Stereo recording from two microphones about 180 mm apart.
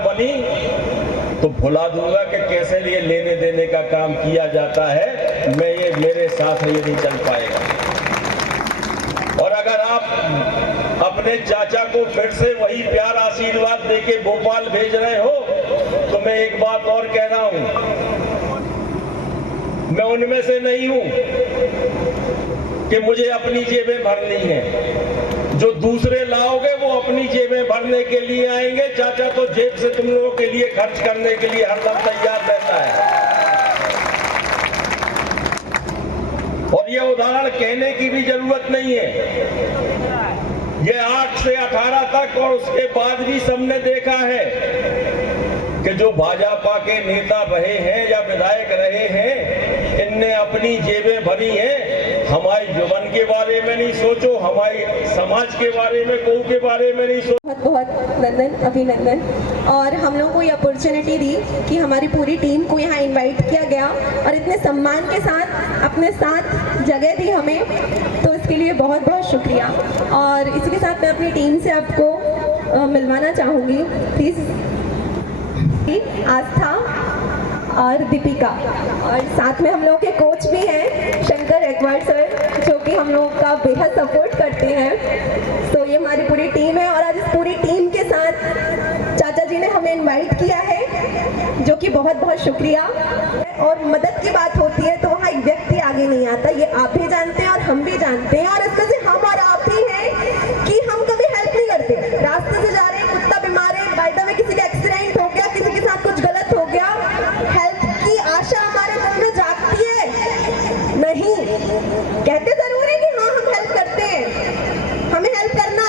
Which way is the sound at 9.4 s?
45° left (ahead or behind).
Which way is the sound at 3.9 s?
50° left (ahead or behind).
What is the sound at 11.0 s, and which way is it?
A man's voice, 45° left (ahead or behind).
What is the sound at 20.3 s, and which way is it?
A man's voice, 45° left (ahead or behind).